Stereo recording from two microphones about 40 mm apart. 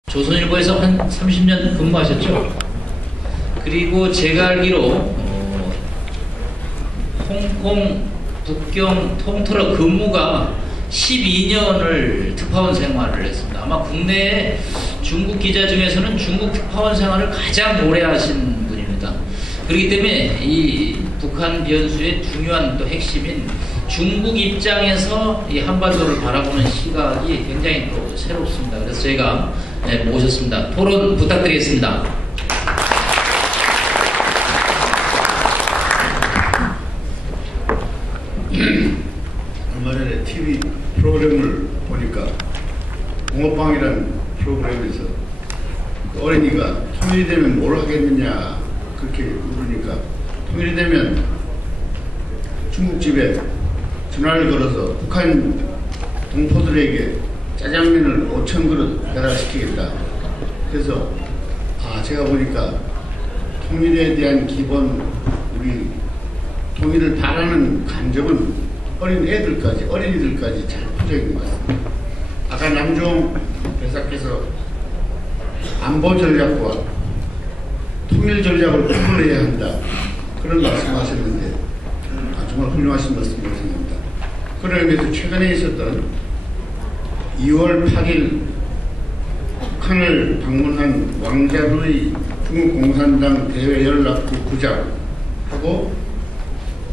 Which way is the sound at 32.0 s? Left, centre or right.
Right.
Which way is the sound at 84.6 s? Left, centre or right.
Centre.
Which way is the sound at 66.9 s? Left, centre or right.
Centre.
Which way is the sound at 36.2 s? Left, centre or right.
Left.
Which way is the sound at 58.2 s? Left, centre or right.
Centre.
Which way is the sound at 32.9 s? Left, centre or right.
Centre.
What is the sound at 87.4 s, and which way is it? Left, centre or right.
A man's voice, centre.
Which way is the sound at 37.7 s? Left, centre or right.
Right.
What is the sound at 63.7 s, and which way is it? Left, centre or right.
A man's voice, centre.